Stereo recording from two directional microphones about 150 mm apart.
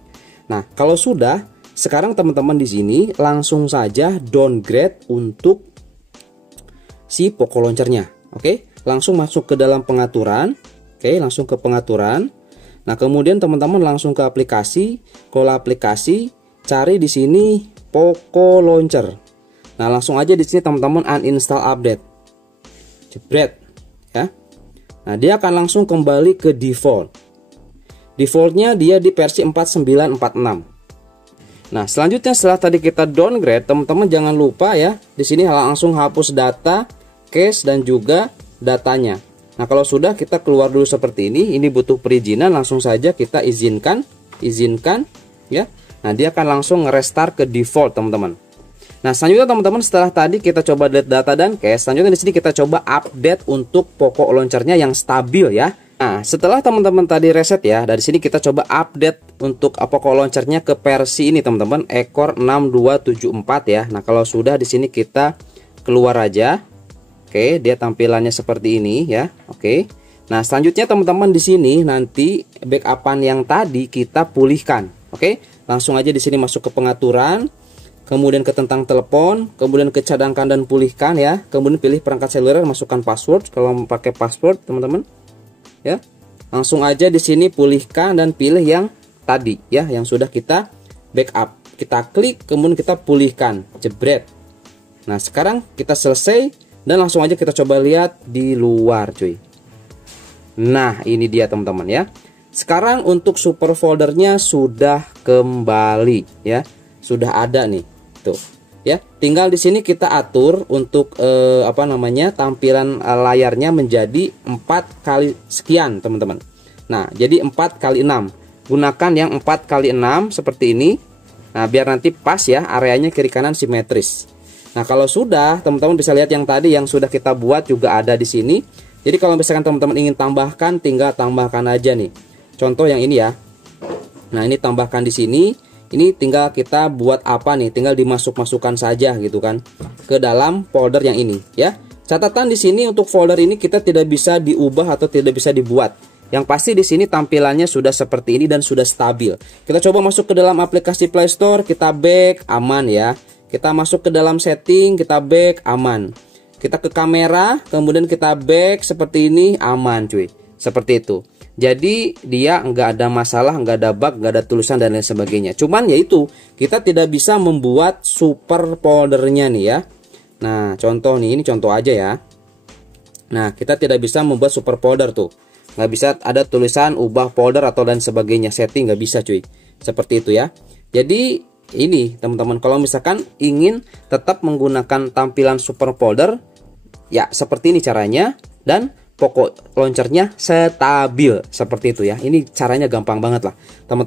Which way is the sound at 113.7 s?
30° right (ahead or behind).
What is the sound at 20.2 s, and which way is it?
Speech, 20° right (ahead or behind).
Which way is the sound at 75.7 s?
45° right (ahead or behind).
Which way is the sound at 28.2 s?
45° right (ahead or behind).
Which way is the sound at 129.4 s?
35° right (ahead or behind).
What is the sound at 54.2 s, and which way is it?
Speech, 15° right (ahead or behind).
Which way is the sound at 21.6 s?
40° right (ahead or behind).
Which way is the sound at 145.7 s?
20° right (ahead or behind).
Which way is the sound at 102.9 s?
40° right (ahead or behind).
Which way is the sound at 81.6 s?
40° right (ahead or behind).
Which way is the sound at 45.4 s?
35° right (ahead or behind).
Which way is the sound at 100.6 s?
10° right (ahead or behind).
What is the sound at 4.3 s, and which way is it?
Speech, 55° right (ahead or behind).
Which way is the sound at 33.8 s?
30° right (ahead or behind).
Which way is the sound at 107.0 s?
25° right (ahead or behind).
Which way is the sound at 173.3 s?
35° right (ahead or behind).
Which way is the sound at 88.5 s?
20° right (ahead or behind).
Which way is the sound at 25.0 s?
40° right (ahead or behind).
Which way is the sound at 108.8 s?
35° right (ahead or behind).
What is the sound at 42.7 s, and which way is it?
Speech, 30° right (ahead or behind).